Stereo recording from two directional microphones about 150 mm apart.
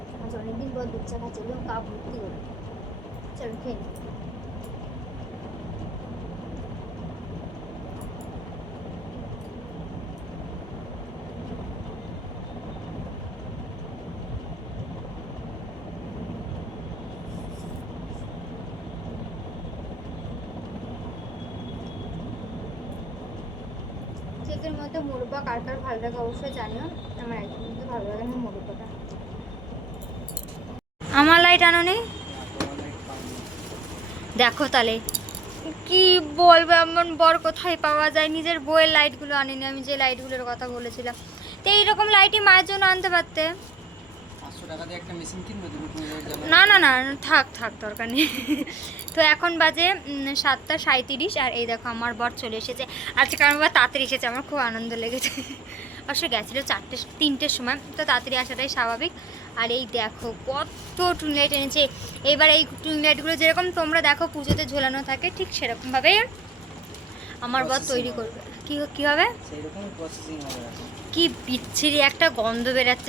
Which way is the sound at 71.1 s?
10° left (ahead or behind).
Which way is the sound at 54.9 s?
20° left (ahead or behind).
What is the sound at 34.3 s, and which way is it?
A woman's voice, 5° left (ahead or behind).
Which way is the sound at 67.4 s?
10° left (ahead or behind).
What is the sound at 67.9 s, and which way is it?
A woman's voice, 25° left (ahead or behind).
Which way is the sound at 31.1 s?
5° left (ahead or behind).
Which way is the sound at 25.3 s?
5° left (ahead or behind).